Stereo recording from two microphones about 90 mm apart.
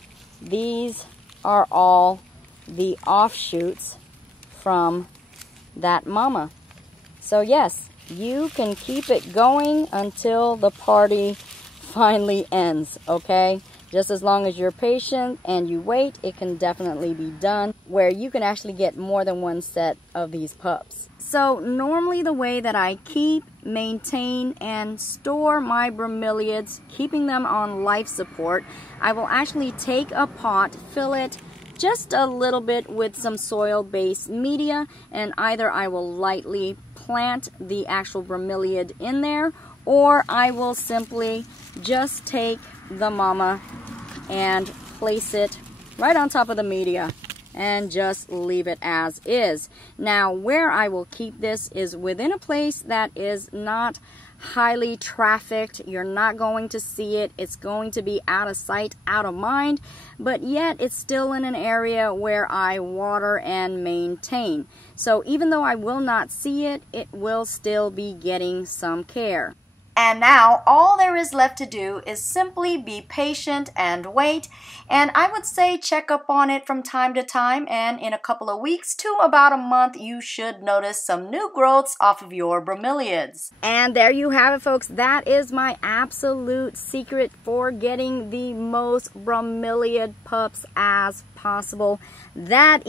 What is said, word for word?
these are all the offshoots from that mama. So yes, you can keep it going until the party finally ends, okay? Just as long as you're patient and you wait, it can definitely be done where you can actually get more than one set of these pups. So normally the way that I keep, maintain, and store my bromeliads, keeping them on life support, I will actually take a pot, fill it just a little bit with some soil-based media, and either I will lightly plant the actual bromeliad in there, or I will simply just take the mama and place it right on top of the media and just leave it as is. Now, where I will keep this is within a place that is not highly trafficked. You're not going to see it. It's going to be out of sight, out of mind, but yet it's still in an area where I water and maintain. So even though I will not see it, it will still be getting some care. And now all there is left to do is simply be patient and wait, and I would say check up on it from time to time, and in a couple of weeks to about a month you should notice some new growths off of your bromeliads. And there you have it, folks. That is my absolute secret for getting the most bromeliad pups as possible. That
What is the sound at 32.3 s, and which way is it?
Speech, 15° left (ahead or behind).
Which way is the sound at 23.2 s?
20° left (ahead or behind).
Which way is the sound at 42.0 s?
25° left (ahead or behind).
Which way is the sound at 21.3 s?
25° left (ahead or behind).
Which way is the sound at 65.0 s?
25° left (ahead or behind).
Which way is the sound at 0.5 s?
15° left (ahead or behind).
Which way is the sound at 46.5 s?
15° left (ahead or behind).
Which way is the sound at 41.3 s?
90° left.